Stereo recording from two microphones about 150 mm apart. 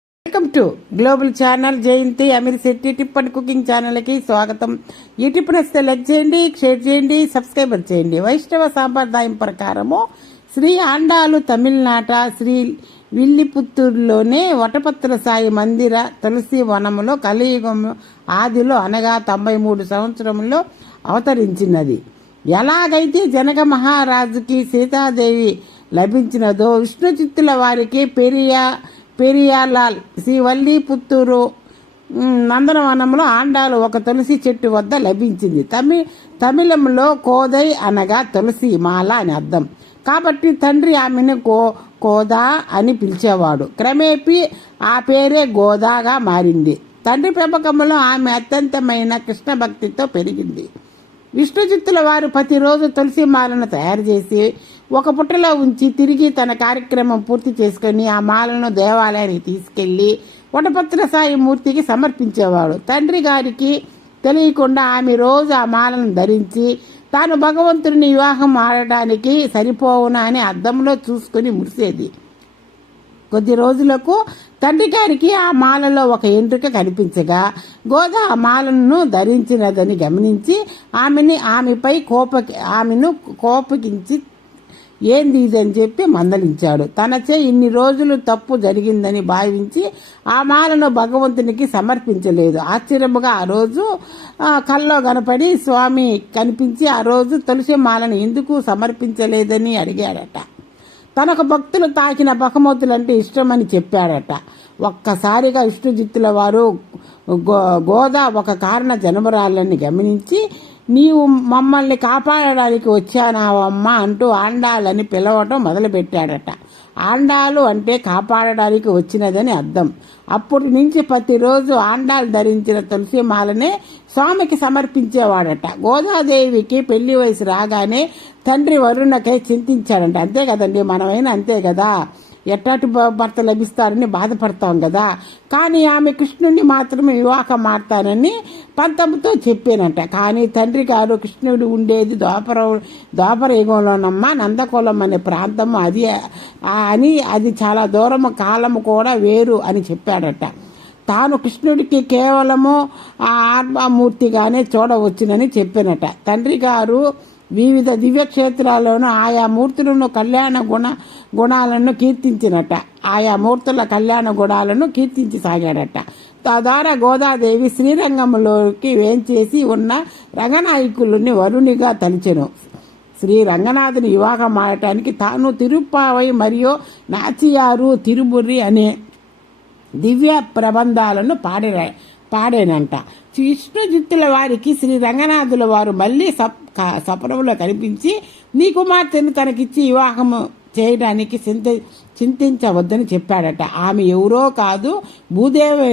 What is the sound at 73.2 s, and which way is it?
A woman's voice, 30° left (ahead or behind).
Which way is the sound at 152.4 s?
30° left (ahead or behind).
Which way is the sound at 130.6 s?
30° left (ahead or behind).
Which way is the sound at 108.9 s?
30° left (ahead or behind).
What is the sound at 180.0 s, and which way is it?
Speech, 30° left (ahead or behind).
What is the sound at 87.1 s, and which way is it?
A woman's voice, 30° left (ahead or behind).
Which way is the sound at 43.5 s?
30° left (ahead or behind).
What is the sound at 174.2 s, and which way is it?
Speech, 30° left (ahead or behind).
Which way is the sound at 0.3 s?
25° left (ahead or behind).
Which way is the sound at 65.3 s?
25° left (ahead or behind).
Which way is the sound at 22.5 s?
30° left (ahead or behind).